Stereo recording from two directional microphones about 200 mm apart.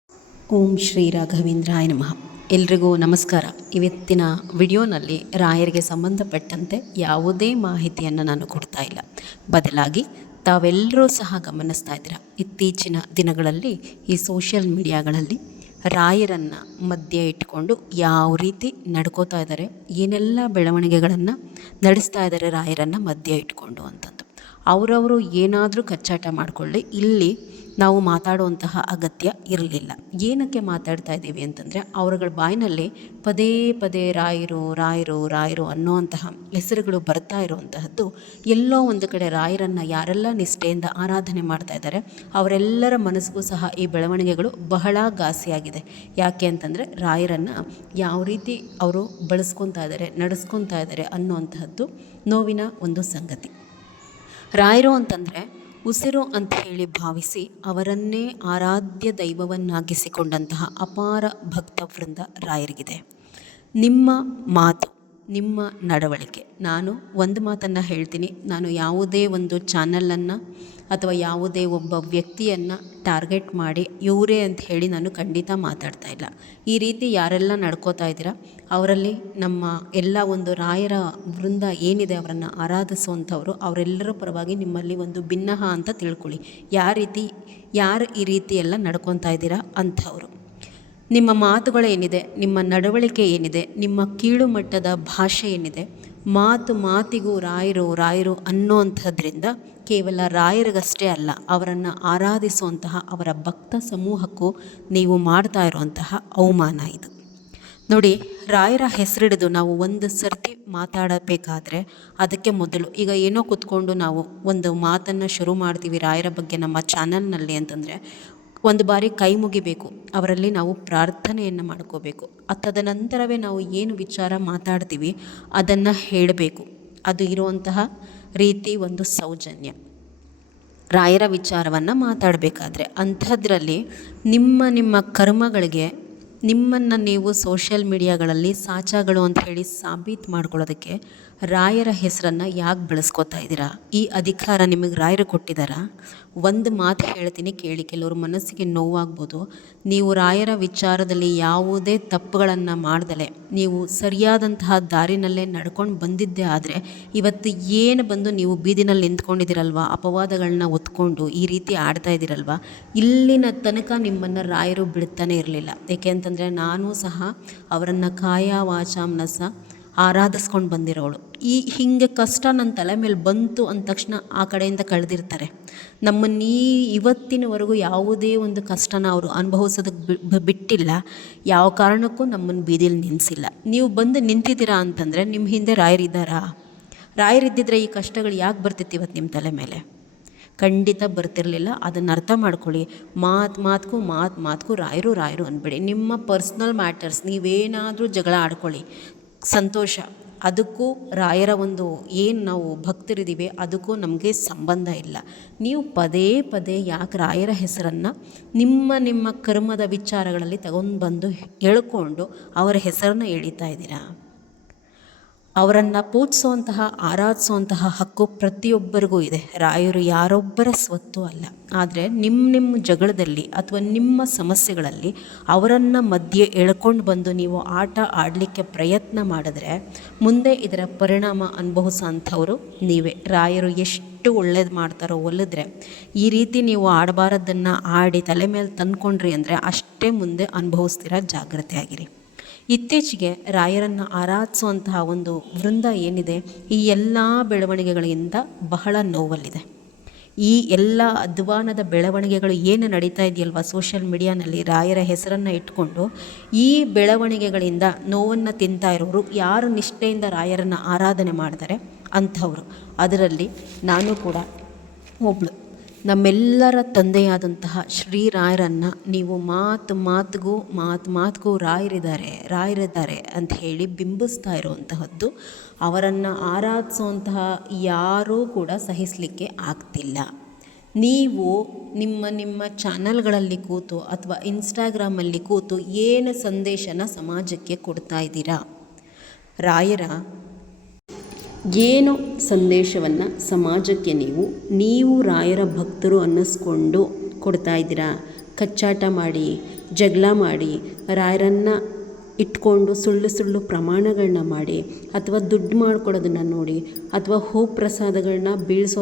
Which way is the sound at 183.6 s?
40° left (ahead or behind).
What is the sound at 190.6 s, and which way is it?
A woman's voice, 45° left (ahead or behind).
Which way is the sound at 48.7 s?
45° left (ahead or behind).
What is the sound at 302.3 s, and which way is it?
A woman's voice, 35° left (ahead or behind).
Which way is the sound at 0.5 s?
30° left (ahead or behind).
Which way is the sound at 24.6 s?
45° left (ahead or behind).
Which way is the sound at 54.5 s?
45° left (ahead or behind).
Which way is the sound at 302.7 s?
25° left (ahead or behind).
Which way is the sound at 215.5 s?
45° left (ahead or behind).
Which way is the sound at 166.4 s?
45° left (ahead or behind).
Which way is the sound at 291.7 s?
25° left (ahead or behind).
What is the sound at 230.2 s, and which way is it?
A woman's voice, 35° left (ahead or behind).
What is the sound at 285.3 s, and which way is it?
A woman's voice, 45° left (ahead or behind).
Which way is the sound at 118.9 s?
50° left (ahead or behind).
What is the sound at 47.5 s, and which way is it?
A woman's voice, 40° left (ahead or behind).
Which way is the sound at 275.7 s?
40° left (ahead or behind).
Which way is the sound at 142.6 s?
50° left (ahead or behind).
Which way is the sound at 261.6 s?
45° left (ahead or behind).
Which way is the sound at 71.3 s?
40° left (ahead or behind).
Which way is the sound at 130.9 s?
50° left (ahead or behind).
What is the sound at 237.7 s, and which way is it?
A woman's voice, 50° left (ahead or behind).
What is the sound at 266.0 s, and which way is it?
A woman's voice, 40° left (ahead or behind).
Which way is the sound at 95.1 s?
45° left (ahead or behind).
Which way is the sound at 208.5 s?
35° left (ahead or behind).